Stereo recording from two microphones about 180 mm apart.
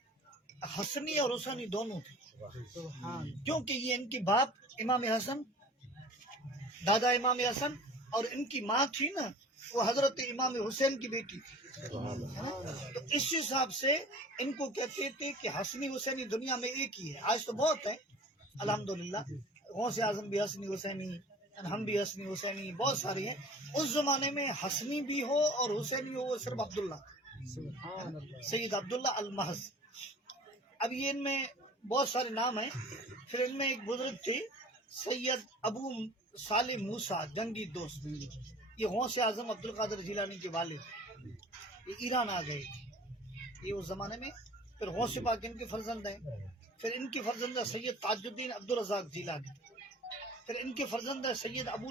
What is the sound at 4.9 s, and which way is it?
Speech, 15° left (ahead or behind).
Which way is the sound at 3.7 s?
30° left (ahead or behind).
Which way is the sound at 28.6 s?
30° left (ahead or behind).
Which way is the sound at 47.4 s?
30° left (ahead or behind).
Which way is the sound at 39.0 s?
25° left (ahead or behind).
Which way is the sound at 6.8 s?
25° left (ahead or behind).